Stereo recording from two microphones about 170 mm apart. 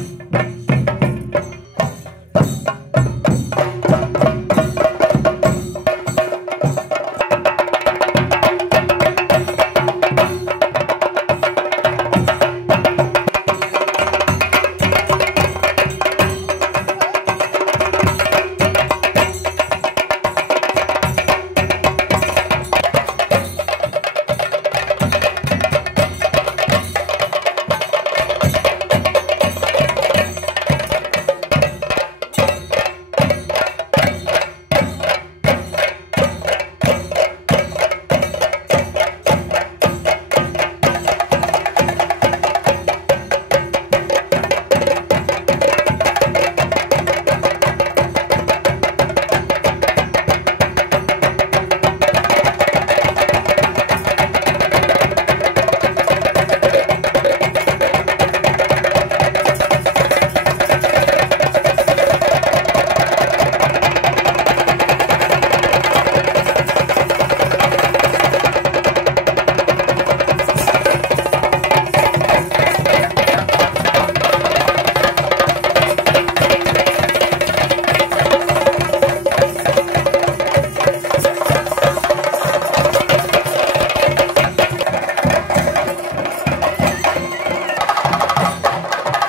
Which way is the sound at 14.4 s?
55° right (ahead or behind).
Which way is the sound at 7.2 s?
30° left (ahead or behind).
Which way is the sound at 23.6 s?
50° right (ahead or behind).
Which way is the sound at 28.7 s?
55° right (ahead or behind).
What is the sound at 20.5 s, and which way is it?
Music, 60° right (ahead or behind).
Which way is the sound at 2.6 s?
30° right (ahead or behind).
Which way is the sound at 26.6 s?
50° right (ahead or behind).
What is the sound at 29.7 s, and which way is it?
Music, 60° right (ahead or behind).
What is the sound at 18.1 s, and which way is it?
Music, 55° right (ahead or behind).